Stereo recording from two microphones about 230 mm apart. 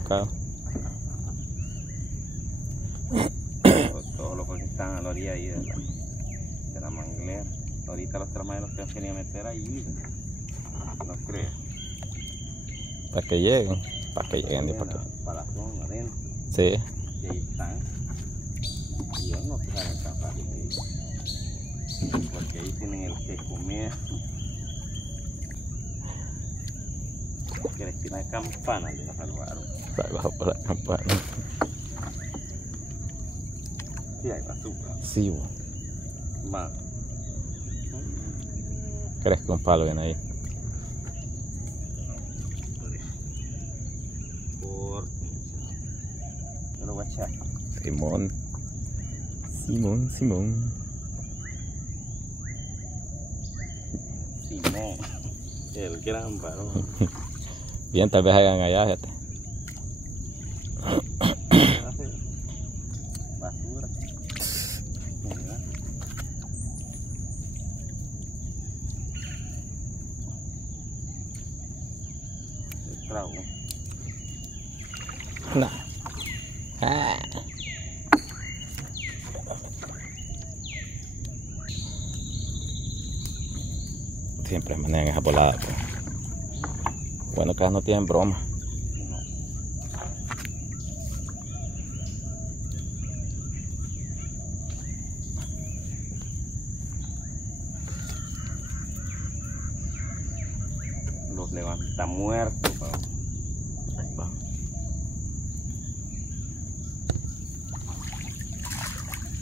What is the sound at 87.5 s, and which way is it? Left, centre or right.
Speech, right.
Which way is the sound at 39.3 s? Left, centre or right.
Right.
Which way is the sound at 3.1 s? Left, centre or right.
Right.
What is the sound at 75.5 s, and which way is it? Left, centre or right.
Rowboat, centre.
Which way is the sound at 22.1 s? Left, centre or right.
Left.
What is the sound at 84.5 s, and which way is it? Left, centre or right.
Speech, right.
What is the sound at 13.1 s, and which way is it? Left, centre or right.
Speech, centre.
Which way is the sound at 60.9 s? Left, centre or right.
Right.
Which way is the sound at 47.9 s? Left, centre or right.
Centre.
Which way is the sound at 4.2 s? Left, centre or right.
Centre.